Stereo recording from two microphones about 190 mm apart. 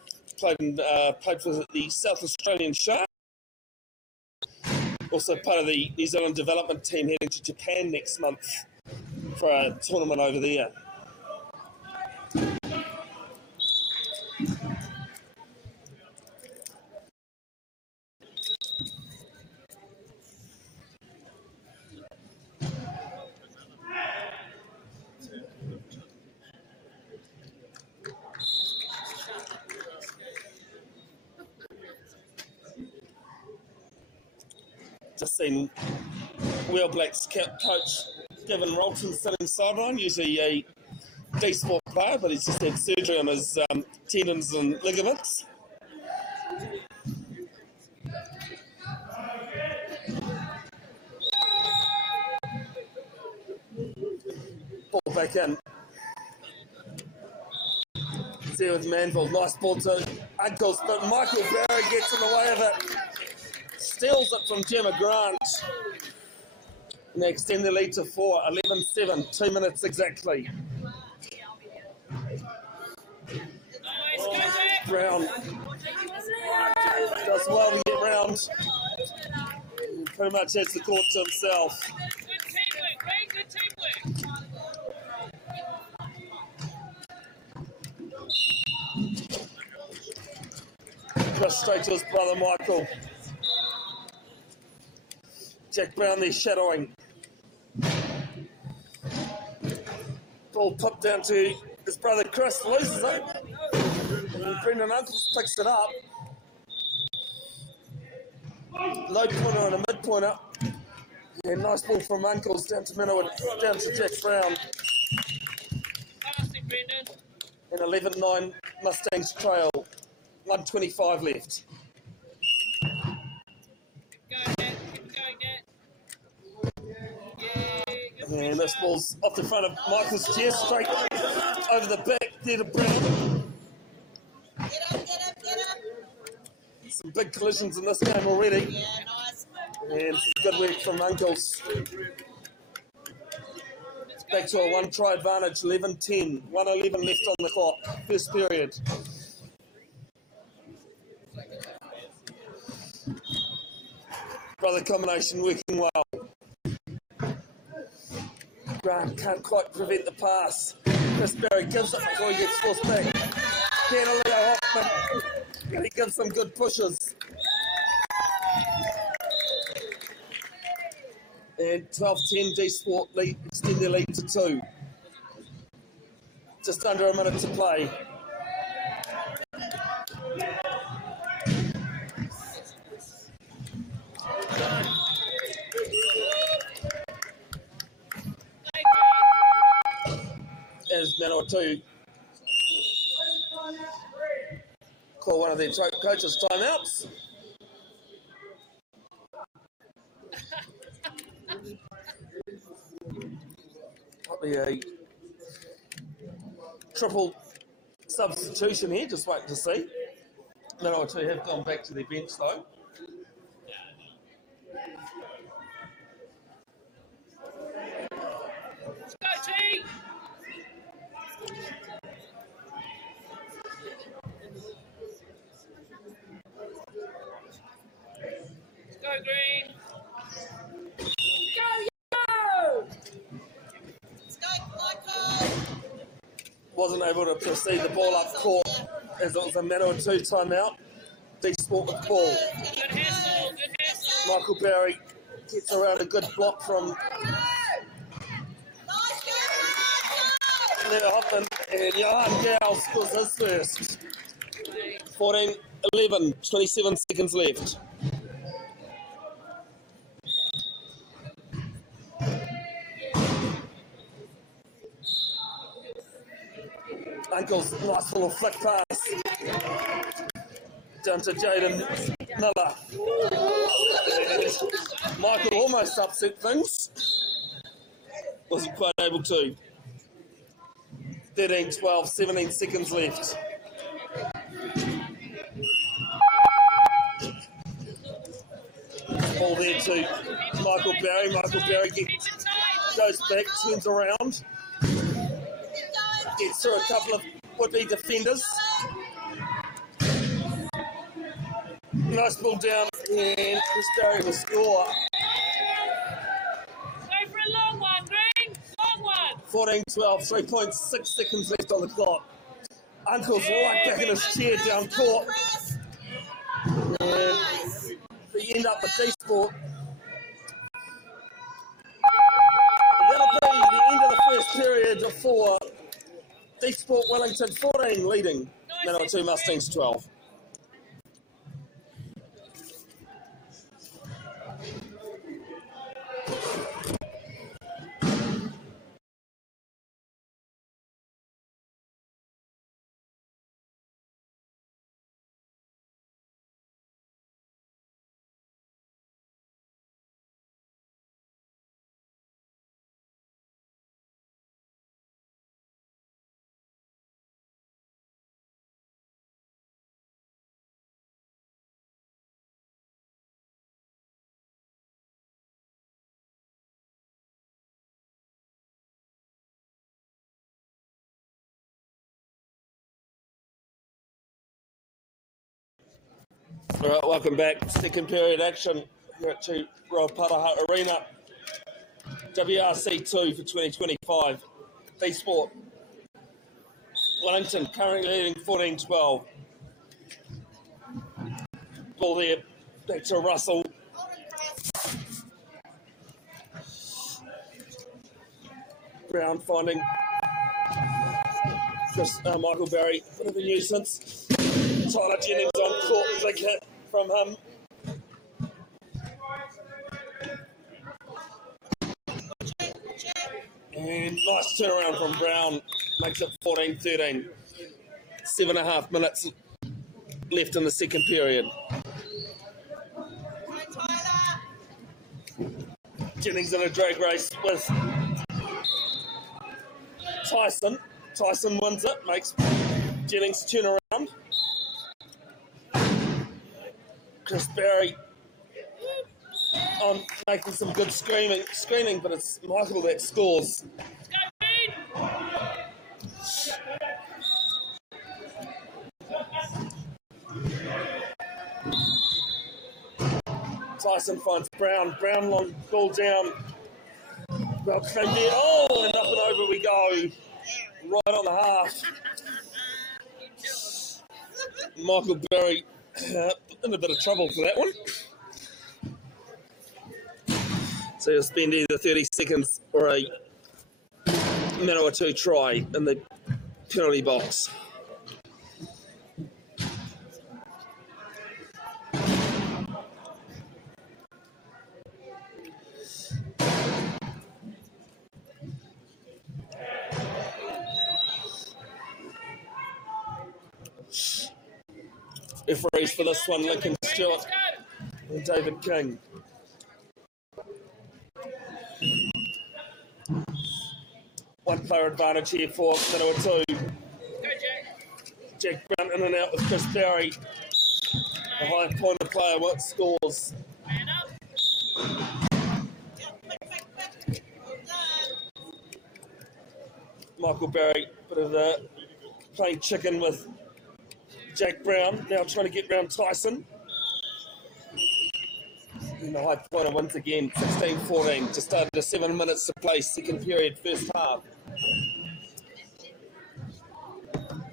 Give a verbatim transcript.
played, uh, played for the South Australian Sharks. Also part of the New Zealand development team heading to Japan next month for a tournament over there. Just seen Wheel Blacks coach Gavin Rolton sitting sideline, usually a D-Sport player, but he's just had surgery on his um, tendons and ligaments. Ball back in. See with Manville, nice ball to Uncles, but Michael Barry gets in the way of it. Steals it from Gemma Grant. And they extend the lead to four, eleven seven, two minutes exactly. Brown does well to get round. Pretty much has the court to himself. Just straight to his brother Michael. Jack Brown there shadowing. Ball popped down to his brother Chris, loses it. And Brendan Uncles picks it up. Low pointer and a mid pointer. And nice ball from Uncles down to Minowa, down to Jack Brown. And eleven nine Mustangs trail. one twenty-five left. And this ball's off the front of Michael's chest, straight over the back there to Brown. Get up, get up, get up. Some big collisions in this game already. Yeah, nice. And some good work from Uncles. Back to a one-try advantage, eleven ten. one eleven left on the clock, first period. Brother combination working well. Grant can't quite prevent the pass. Chris Barry gives it before he gets forced back. Ben Leo Hoffman, and he gives some good pushes. And twelve ten D-Sport lead, extend their lead to two. Just under a minute to play. As Manoa two call one of their coaches' timeouts. Might be a triple substitution here, just waiting to see. Manoa two have gone back to their bench though. Let's go, T! Go Green! Go, yo! Let's go, Michael! Wasn't able to proceed the ball up court as it was a Manoa two timeout. D-Sport with the ball. Good hassle, good hassle. Michael Barry gets around a good block from Leo Hoffman, and Johan Gao scores his first. fourteen eleven, twenty-seven seconds left. Uncles, nice little flick pass. Down to Jaden Miller. And Michael almost upset things. Wasn't quite able to. thirteen, twelve, seventeen seconds left. Ball there to Michael Barry. Michael Barry gets, goes back, turns around, gets through a couple of would-be defenders. Nice ball down, and Chris Barry will score. Go for a long one, Green. Long one. fourteen twelve, three point six seconds left on the clock. Uncle's right back in his chair down court. And we end up with D-Sport. That'll be the end of the first period for D-Sport Wellington fourteen leading Manawatu Mustangs twelve. All right, welcome back. Second period action here at Ruaparaha Arena. W R C two for twenty twenty-five. D-Sport Wellington currently leading fourteen twelve. Ball there, back to Russell. Brown finding Chris, uh, Michael Barry, bit of a nuisance. Tyler Jennings on court, big hit from him. And nice turnaround from Brown, makes it fourteen thirteen. Seven and a half minutes left in the second period. Jennings in a drag race with Tyson. Tyson wins it, makes Jennings turn around. Chris Barry on making some good screaming, screening, but it's Michael that scores. Tyson finds Brown. Brown long ball down. Well, came there. Oh, and up and over we go. Right on the half. Michael Barry uh, in a bit of trouble for that one. So he'll spend either thirty seconds or a Manawatu try in the penalty box. Referees for this one, Lincoln Stewart and David King. One player advantage here for Manawatu. Jack Brown in and out with Chris Barry. A high point of player, what scores? Michael Barry, bit of a playing chicken with Jack Brown, now trying to get round Tyson. And the high pointer once again, sixteen fourteen, just under seven minutes to play, second period, first half.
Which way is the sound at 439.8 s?
40° left (ahead or behind).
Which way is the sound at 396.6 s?
40° left (ahead or behind).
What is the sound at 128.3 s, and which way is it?
A man's voice, 45° left (ahead or behind).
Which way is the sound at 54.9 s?
40° left (ahead or behind).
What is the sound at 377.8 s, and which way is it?
Speech, 20° left (ahead or behind).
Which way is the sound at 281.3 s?
45° left (ahead or behind).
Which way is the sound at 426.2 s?
45° left (ahead or behind).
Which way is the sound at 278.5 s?
40° left (ahead or behind).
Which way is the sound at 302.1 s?
45° left (ahead or behind).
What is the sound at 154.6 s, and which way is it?
Speech, 45° left (ahead or behind).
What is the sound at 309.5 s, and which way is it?
A man's voice, 40° left (ahead or behind).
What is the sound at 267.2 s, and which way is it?
Speech, 45° left (ahead or behind).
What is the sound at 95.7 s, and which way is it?
Speech, 45° left (ahead or behind).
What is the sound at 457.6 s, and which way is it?
A man's voice, 45° left (ahead or behind).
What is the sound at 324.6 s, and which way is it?
Music, 45° left (ahead or behind).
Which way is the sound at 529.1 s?
40° left (ahead or behind).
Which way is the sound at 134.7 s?
60° right (ahead or behind).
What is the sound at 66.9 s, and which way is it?
Speech, 35° left (ahead or behind).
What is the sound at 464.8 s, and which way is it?
A man's voice, 30° left (ahead or behind).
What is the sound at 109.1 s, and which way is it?
Speech, 45° left (ahead or behind).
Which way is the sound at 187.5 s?
20° right (ahead or behind).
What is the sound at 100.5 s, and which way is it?
A man's voice, 40° left (ahead or behind).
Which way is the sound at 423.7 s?
60° right (ahead or behind).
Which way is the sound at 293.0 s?
45° left (ahead or behind).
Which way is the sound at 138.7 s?
60° right (ahead or behind).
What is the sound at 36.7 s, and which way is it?
Speech, 45° left (ahead or behind).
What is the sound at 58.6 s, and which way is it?
Speech, 45° left (ahead or behind).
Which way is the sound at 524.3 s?
50° left (ahead or behind).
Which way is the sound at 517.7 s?
65° right (ahead or behind).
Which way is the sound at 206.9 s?
40° left (ahead or behind).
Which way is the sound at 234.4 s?
60° right (ahead or behind).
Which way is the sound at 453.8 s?
40° left (ahead or behind).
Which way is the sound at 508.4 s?
45° left (ahead or behind).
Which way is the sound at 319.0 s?
40° left (ahead or behind).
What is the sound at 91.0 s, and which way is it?
Speech, 45° left (ahead or behind).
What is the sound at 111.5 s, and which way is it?
Speech, 45° left (ahead or behind).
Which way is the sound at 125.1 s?
40° right (ahead or behind).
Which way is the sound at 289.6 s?
45° left (ahead or behind).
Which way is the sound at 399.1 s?
40° left (ahead or behind).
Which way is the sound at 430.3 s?
45° left (ahead or behind).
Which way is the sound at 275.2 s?
45° left (ahead or behind).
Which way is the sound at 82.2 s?
40° right (ahead or behind).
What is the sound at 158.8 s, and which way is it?
Speech, 45° left (ahead or behind).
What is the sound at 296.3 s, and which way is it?
Speech, 45° left (ahead or behind).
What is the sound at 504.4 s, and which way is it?
Speech, 45° left (ahead or behind).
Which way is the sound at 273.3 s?
65° right (ahead or behind).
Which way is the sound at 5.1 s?
40° left (ahead or behind).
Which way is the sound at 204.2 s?
45° left (ahead or behind).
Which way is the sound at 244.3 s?
40° left (ahead or behind).